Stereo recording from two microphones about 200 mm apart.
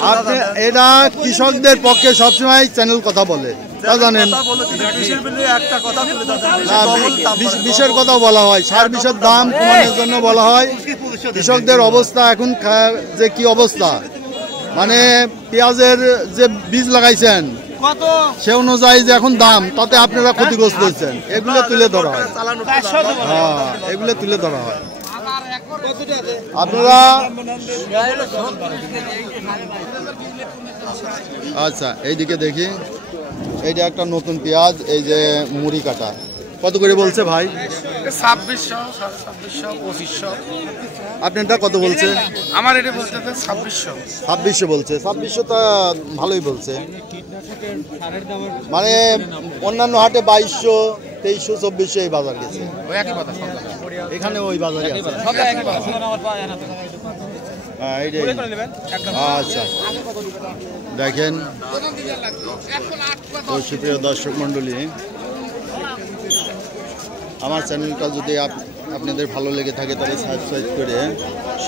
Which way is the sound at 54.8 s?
25° right (ahead or behind).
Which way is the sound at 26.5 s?
15° right (ahead or behind).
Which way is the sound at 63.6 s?
40° right (ahead or behind).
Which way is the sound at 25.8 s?
65° right (ahead or behind).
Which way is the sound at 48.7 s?
20° right (ahead or behind).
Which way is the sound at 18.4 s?
25° right (ahead or behind).